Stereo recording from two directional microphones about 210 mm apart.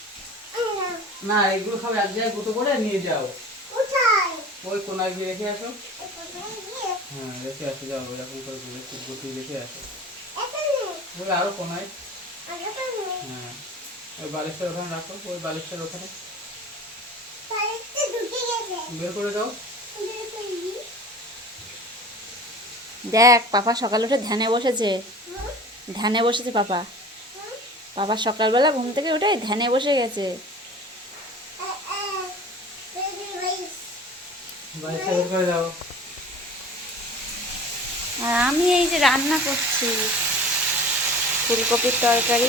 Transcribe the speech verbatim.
না এগুলো খাবে এক জায়গায় গুঁতো করে নিয়ে যাও। কোথায়? ওই কোনায় গিয়ে রেখে আসো। হ্যাঁ রেখে আসো, যাও এরকম করে গুঁতো রেখে আসো। ওই আরো কোনায়। হ্যাঁ ওই বালিশটার ওখানে রাখো, ওই বালিশটার ওখানে বের করে দাও। দেখ পাপা সকালে উঠে ধ্যানে বসেছে, ধ্যানে বসেছে পাপা। পাপা সকালবেলা ঘুম থেকে উঠে ধ্যানে বসে গেছে। আর আমি এই যে রান্না করছি ফুলকপির তরকারি।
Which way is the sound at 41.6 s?
5° right (ahead or behind).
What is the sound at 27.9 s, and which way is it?
Speech, 25° right (ahead or behind).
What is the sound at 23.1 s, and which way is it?
Speech, 15° right (ahead or behind).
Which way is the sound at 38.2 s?
5° right (ahead or behind).